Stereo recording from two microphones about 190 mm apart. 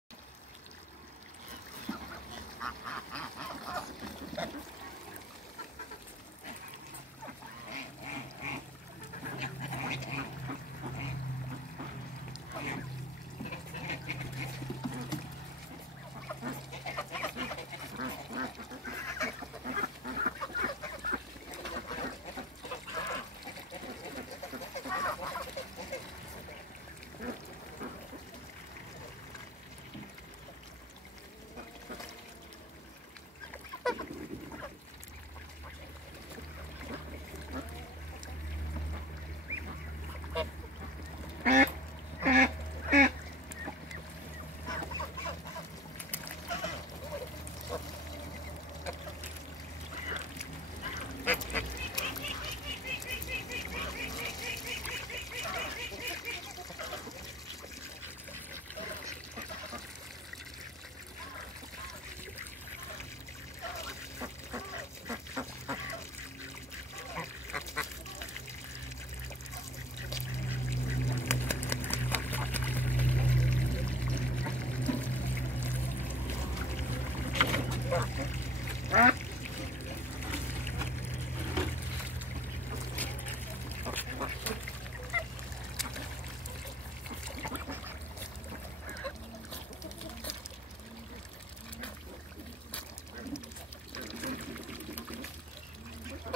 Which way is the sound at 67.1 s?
10° left (ahead or behind).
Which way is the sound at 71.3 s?
10° left (ahead or behind).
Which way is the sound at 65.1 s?
15° right (ahead or behind).